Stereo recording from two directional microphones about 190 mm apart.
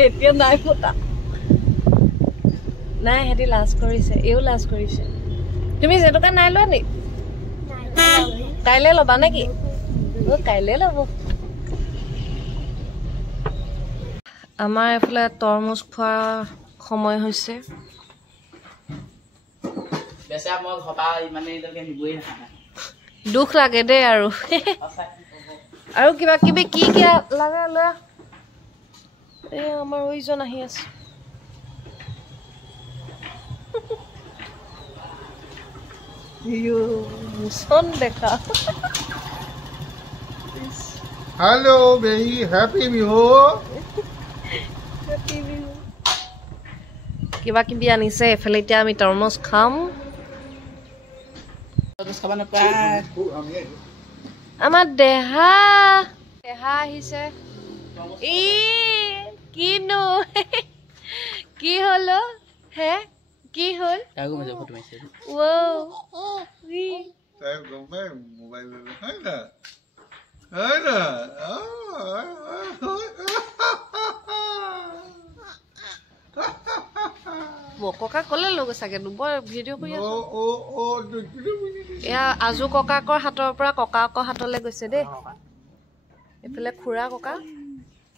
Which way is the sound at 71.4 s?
30° right (ahead or behind).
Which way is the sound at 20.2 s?
10° right (ahead or behind).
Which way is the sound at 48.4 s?
Centre (ahead or behind).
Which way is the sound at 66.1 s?
25° right (ahead or behind).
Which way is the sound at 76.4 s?
75° right (ahead or behind).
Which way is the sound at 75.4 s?
20° right (ahead or behind).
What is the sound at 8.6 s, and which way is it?
A woman's voice, 25° left (ahead or behind).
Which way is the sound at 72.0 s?
10° right (ahead or behind).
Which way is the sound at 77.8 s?
Centre (ahead or behind).